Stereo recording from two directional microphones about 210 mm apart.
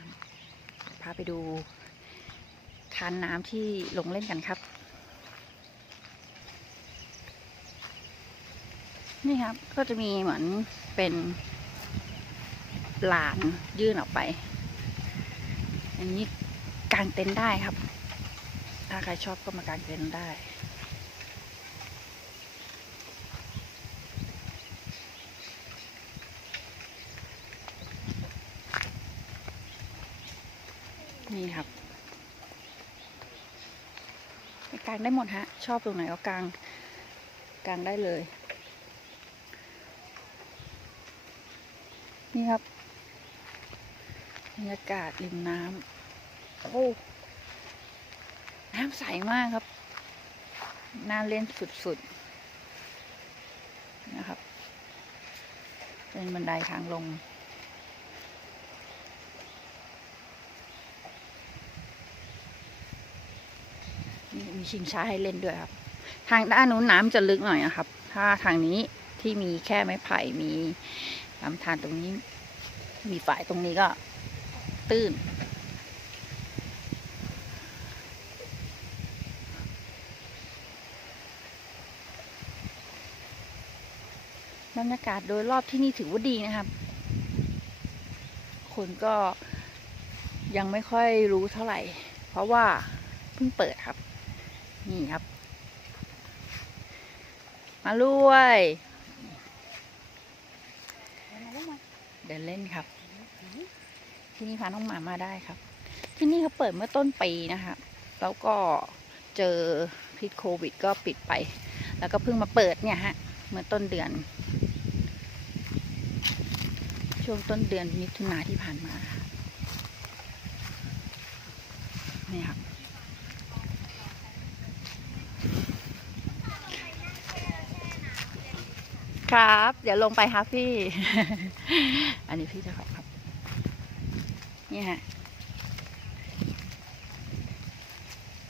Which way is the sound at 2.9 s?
5° left (ahead or behind).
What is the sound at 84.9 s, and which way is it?
Speech, 5° left (ahead or behind).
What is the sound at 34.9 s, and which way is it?
Speech, centre (ahead or behind).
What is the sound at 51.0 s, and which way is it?
A woman's voice, 5° left (ahead or behind).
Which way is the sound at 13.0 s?
Centre (ahead or behind).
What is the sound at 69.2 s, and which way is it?
Speech, centre (ahead or behind).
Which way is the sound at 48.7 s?
Centre (ahead or behind).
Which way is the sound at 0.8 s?
15° left (ahead or behind).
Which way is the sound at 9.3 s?
5° left (ahead or behind).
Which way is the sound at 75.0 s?
Centre (ahead or behind).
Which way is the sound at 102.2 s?
Centre (ahead or behind).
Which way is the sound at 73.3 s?
5° right (ahead or behind).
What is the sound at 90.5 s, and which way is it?
Speech, 5° right (ahead or behind).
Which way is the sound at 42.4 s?
20° right (ahead or behind).